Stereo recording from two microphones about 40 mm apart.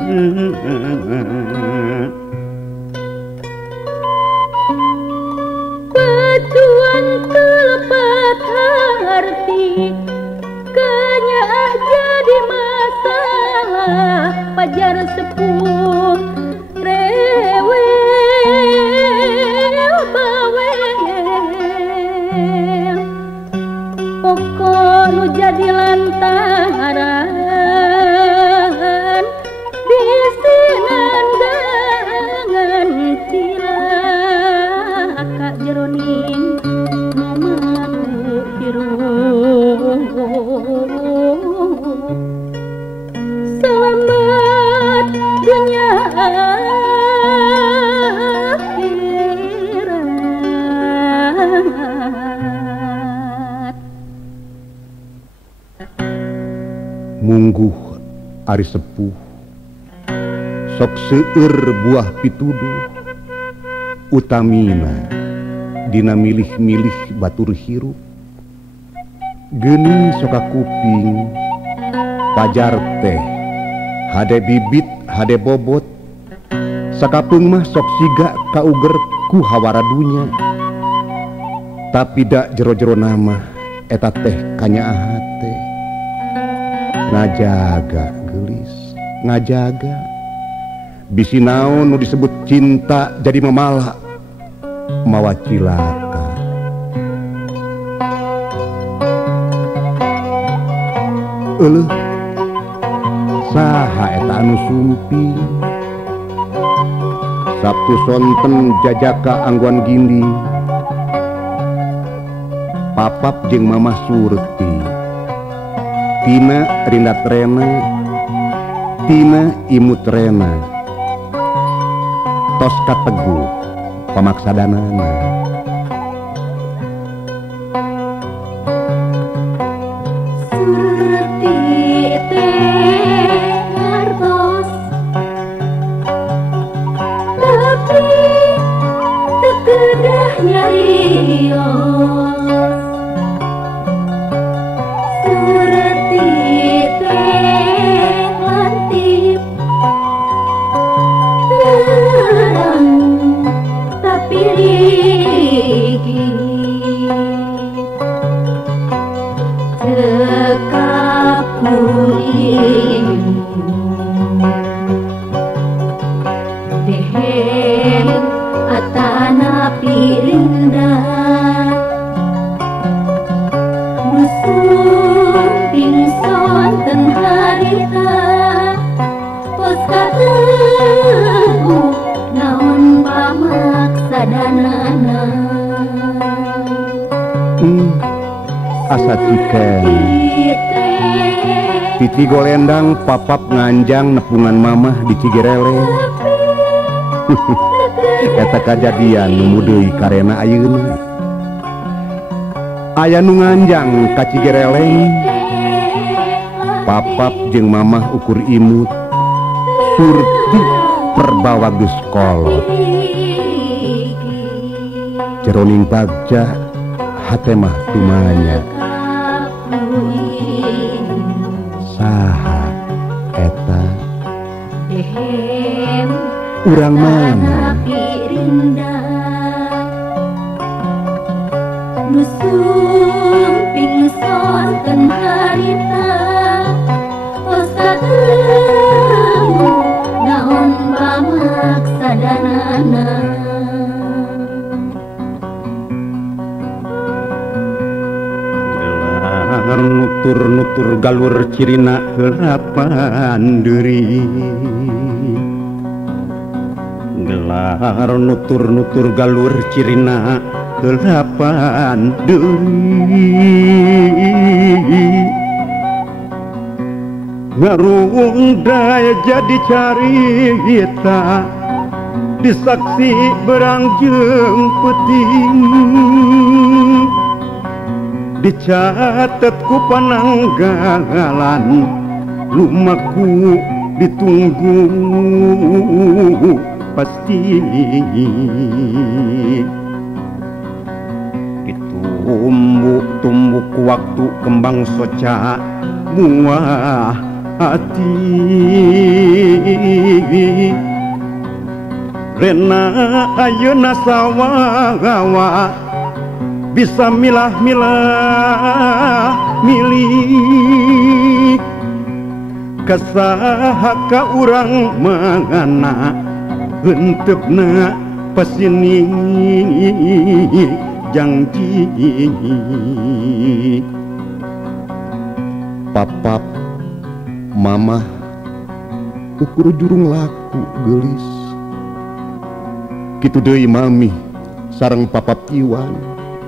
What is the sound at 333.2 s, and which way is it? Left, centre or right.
Music, left.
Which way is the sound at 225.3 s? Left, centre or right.
Left.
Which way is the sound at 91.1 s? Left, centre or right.
Left.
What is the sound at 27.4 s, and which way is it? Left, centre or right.
Humming, left.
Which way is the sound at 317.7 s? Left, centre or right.
Centre.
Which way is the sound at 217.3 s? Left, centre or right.
Left.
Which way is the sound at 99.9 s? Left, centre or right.
Left.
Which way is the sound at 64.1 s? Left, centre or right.
Left.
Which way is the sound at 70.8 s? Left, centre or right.
Left.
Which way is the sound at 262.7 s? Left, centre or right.
Left.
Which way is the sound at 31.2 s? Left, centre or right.
Left.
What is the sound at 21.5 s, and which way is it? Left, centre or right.
Music, left.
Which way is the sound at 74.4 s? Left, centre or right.
Left.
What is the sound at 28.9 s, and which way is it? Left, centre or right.
Music, left.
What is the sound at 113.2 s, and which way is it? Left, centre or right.
Speech, left.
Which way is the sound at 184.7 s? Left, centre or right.
Left.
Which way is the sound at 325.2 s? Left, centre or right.
Left.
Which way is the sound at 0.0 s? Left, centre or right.
Left.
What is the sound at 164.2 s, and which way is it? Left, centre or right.
Music, left.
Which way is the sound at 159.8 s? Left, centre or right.
Left.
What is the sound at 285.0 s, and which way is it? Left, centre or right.
Music, left.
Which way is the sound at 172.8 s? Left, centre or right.
Left.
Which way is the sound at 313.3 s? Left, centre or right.
Left.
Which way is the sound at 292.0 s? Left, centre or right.
Left.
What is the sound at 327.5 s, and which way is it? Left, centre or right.
Speech, left.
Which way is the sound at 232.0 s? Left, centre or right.
Left.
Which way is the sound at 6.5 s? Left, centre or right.
Left.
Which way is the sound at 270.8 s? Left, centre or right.
Left.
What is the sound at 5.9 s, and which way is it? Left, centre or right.
Music, left.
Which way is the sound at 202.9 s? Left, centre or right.
Left.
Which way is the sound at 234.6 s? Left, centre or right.
Left.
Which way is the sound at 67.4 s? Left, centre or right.
Left.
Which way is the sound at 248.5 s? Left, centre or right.
Left.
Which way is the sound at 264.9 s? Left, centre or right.
Left.